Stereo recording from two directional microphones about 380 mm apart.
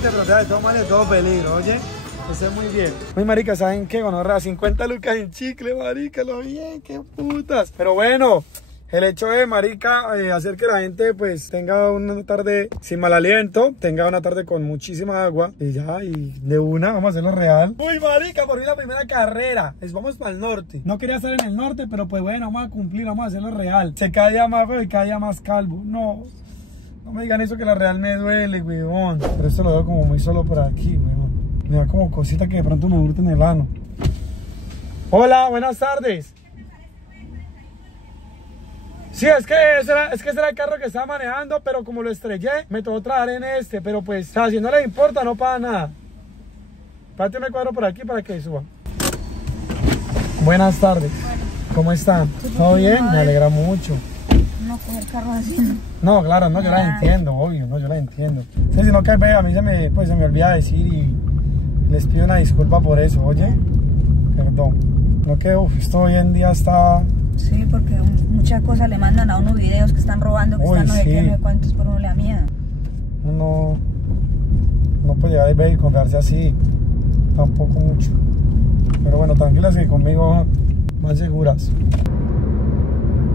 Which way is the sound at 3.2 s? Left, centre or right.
Centre.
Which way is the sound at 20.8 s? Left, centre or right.
Centre.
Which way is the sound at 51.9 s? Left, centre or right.
Centre.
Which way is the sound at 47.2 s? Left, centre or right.
Centre.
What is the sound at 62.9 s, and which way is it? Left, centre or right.
Speech, centre.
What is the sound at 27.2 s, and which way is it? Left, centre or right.
Speech, centre.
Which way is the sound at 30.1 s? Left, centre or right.
Centre.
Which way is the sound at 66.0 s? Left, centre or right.
Centre.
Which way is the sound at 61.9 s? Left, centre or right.
Centre.